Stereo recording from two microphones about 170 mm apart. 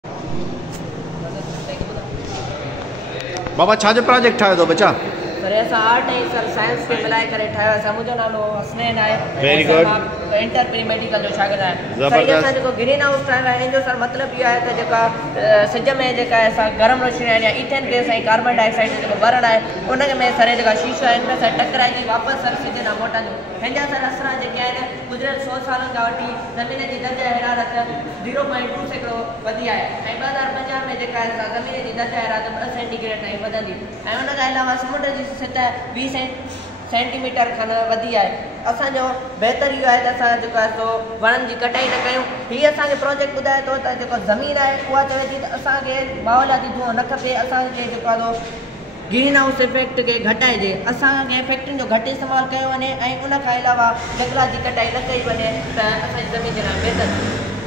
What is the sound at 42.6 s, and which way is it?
A woman's voice, 5° right (ahead or behind).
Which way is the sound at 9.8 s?
35° right (ahead or behind).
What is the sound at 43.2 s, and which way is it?
A woman's voice, 20° right (ahead or behind).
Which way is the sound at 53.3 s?
35° right (ahead or behind).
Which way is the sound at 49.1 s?
25° right (ahead or behind).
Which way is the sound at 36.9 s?
25° right (ahead or behind).